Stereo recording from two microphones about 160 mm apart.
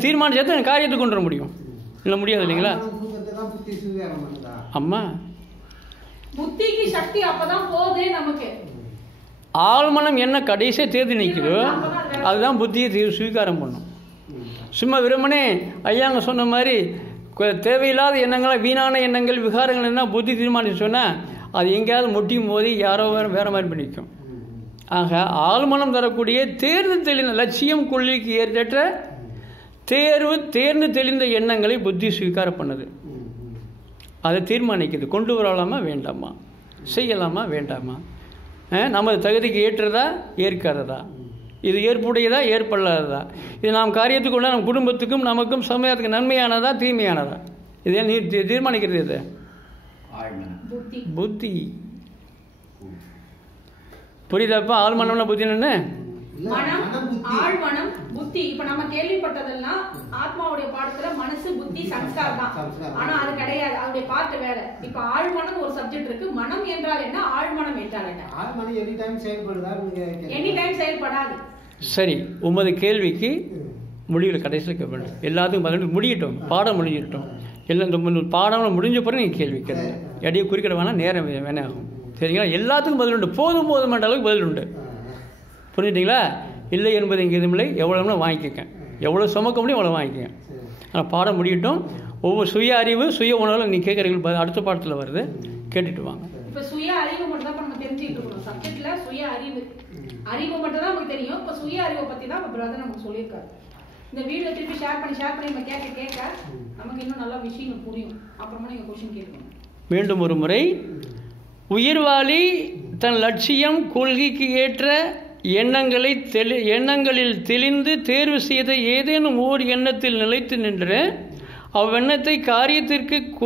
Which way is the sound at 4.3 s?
10° left (ahead or behind).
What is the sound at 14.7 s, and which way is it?
A man's voice, 15° left (ahead or behind).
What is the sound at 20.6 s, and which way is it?
A man's voice, 15° left (ahead or behind).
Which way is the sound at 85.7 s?
10° left (ahead or behind).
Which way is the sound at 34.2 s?
10° left (ahead or behind).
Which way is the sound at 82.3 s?
15° left (ahead or behind).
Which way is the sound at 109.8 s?
5° left (ahead or behind).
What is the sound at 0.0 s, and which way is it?
A man's voice, 15° left (ahead or behind).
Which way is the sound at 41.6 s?
15° left (ahead or behind).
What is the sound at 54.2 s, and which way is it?
Speech, 10° left (ahead or behind).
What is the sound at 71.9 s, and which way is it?
A man's voice, 10° left (ahead or behind).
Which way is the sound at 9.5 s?
10° left (ahead or behind).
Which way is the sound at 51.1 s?
15° left (ahead or behind).